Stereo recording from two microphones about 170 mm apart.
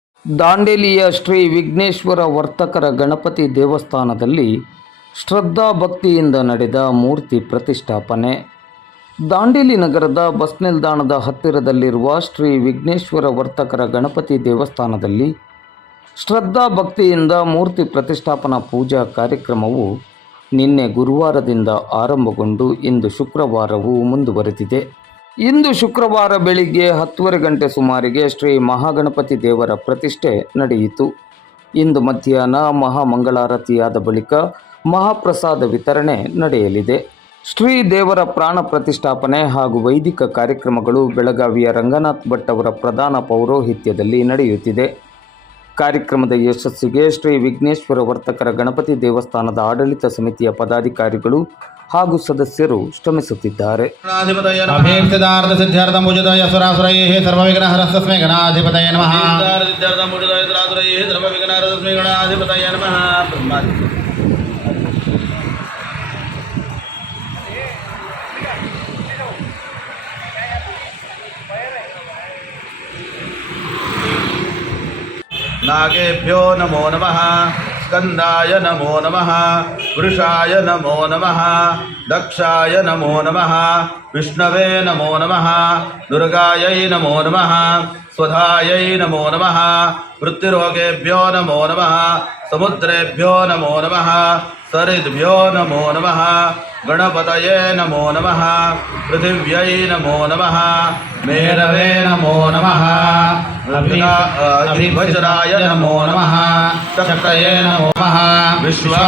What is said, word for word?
ದಾಂಡೇಲಿಯ ಶ್ರೀ ವಿಘ್ನೇಶ್ವರ ವರ್ತಕರ ಗಣಪತಿ ದೇವಸ್ಥಾನದಲ್ಲಿ ಶ್ರದ್ಧಾ ಭಕ್ತಿಯಿಂದ ನಡೆದ ಮೂರ್ತಿ ಪ್ರತಿಷ್ಠಾಪನೆ. ದಾಂಡೇಲಿ ನಗರದ ಬಸ್ ನಿಲ್ದಾಣದ ಹತ್ತಿರದಲ್ಲಿರುವ ಶ್ರೀ ವಿಘ್ನೇಶ್ವರ ವರ್ತಕರ ಗಣಪತಿ ದೇವಸ್ಥಾನದಲ್ಲಿ ಶ್ರದ್ಧಾ ಭಕ್ತಿಯಿಂದ ಮೂರ್ತಿ ಪ್ರತಿಷ್ಠಾಪನಾ ಪೂಜಾ ಕಾರ್ಯಕ್ರಮವು ನಿನ್ನೆ ಗುರುವಾರದಿಂದ ಆರಂಭಗೊಂಡು ಇಂದು ಶುಕ್ರವಾರವೂ ಮುಂದುವರೆದಿದೆ. ಇಂದು ಶುಕ್ರವಾರ ಬೆಳಿಗ್ಗೆ ಹತ್ತುವರೆ ಗಂಟೆ ಸುಮಾರಿಗೆ ಶ್ರೀ ಮಹಾಗಣಪತಿ ದೇವರ ಪ್ರತಿಷ್ಠೆ ನಡೆಯಿತು. ಇಂದು ಮಧ್ಯಾಹ್ನ ಮಹಾಮಂಗಳಾರತಿಯಾದ ಬಳಿಕ ಮಹಾಪ್ರಸಾದ ವಿತರಣೆ ನಡೆಯಲಿದೆ. ಶ್ರೀ ದೇವರ ಪ್ರಾಣ ಪ್ರತಿಷ್ಠಾಪನೆ ಹಾಗೂ ವೈದಿಕ ಕಾರ್ಯಕ್ರಮಗಳು ಬೆಳಗಾವಿಯ ರಂಗನಾಥ್ ಭಟ್ ಅವರ ಪ್ರಧಾನ ಪೌರೋಹಿತ್ಯದಲ್ಲಿ ನಡೆಯುತ್ತಿದೆ. ಕಾರ್ಯಕ್ರಮದ ಯಶಸ್ಸಿಗೆ ಶ್ರೀ ವಿಘ್ನೇಶ್ವರ ವರ್ತಕರ ಗಣಪತಿ ದೇವಸ್ಥಾನದ ಆಡಳಿತ ಸಮಿತಿಯ ಪದಾಧಿಕಾರಿಗಳು ಹಾಗೂ ಸದಸ್ಯರು ಶ್ರಮಿಸುತ್ತಿದ್ದಾರೆ. नागेभ्यो नमो नमः, स्कंदाय नमो नमः, वृषाय नमो नमः, दक्षाय नमो नमः, विष्णवे नमो नमः, दुर्गायै नमो नमः, स्वधायै नमो नमः, वृत्तिरोगेभ्यो नमो नमः, समुद्रेभ्यो नमो नमः, सरिद्भ्यो नमो नमः, गणपतये नमो नमः, पृथिव्यै नमो नमः, मेरवे नमो नमः, अभिवज्राय नमो नमः, शक्तये नमो नमः, विश्व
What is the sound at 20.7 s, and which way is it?
Speech, 25° left (ahead or behind).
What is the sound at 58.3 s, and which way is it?
Mantra, centre (ahead or behind).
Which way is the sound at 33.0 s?
15° left (ahead or behind).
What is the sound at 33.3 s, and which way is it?
Speech, 25° left (ahead or behind).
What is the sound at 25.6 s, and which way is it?
Speech, 40° left (ahead or behind).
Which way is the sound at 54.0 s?
10° right (ahead or behind).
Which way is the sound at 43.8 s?
25° left (ahead or behind).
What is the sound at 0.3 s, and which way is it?
A man's voice, 35° left (ahead or behind).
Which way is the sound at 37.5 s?
35° left (ahead or behind).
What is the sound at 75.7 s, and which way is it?
Speech, 15° right (ahead or behind).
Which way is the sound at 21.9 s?
30° left (ahead or behind).